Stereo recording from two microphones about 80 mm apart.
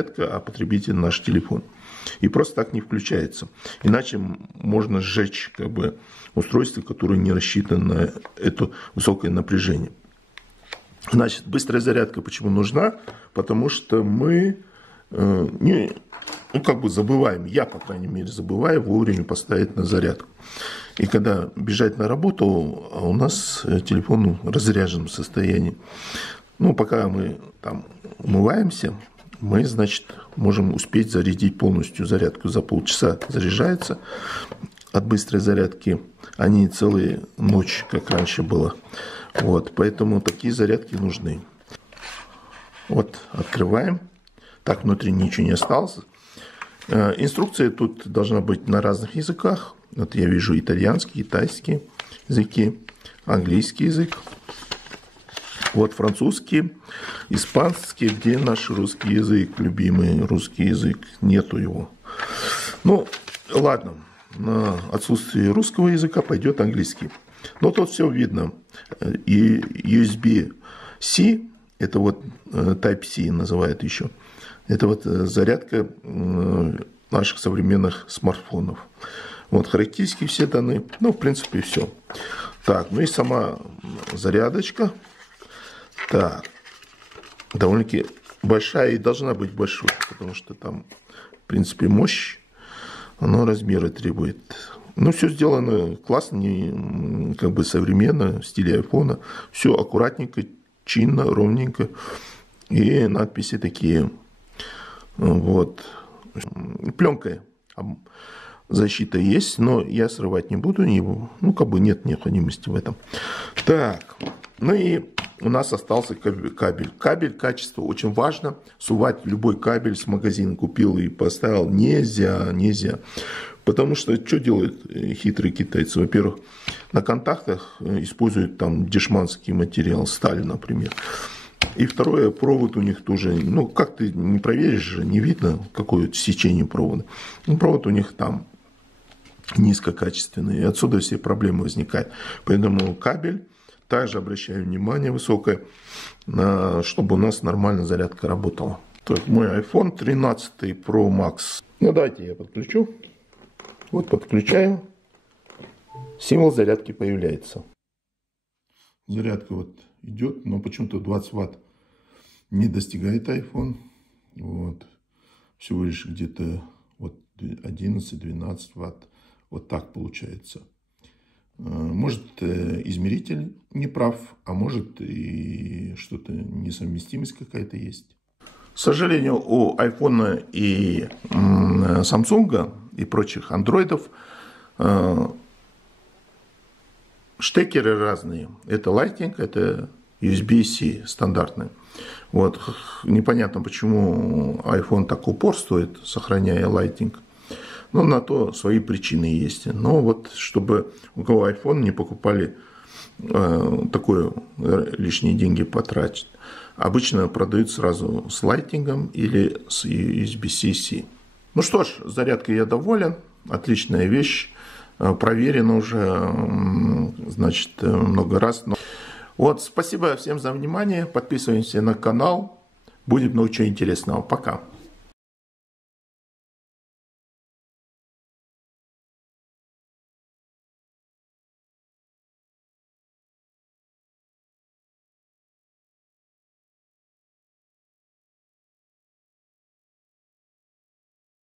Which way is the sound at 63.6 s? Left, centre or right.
Centre.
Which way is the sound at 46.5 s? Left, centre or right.
Centre.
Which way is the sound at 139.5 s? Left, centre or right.
Centre.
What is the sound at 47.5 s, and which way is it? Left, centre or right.
Speech, centre.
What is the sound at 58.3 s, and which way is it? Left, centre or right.
Speech, centre.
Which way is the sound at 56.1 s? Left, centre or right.
Centre.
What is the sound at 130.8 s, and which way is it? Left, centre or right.
Speech, centre.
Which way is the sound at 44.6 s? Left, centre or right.
Centre.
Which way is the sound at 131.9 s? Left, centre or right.
Centre.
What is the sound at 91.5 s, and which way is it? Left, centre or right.
Speech, centre.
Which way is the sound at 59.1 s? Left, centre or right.
Centre.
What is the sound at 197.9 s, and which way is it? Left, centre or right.
Speech, centre.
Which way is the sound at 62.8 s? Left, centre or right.
Centre.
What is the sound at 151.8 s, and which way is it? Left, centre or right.
A man's voice, right.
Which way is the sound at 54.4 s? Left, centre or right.
Centre.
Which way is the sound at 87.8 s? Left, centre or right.
Centre.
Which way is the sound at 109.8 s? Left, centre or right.
Centre.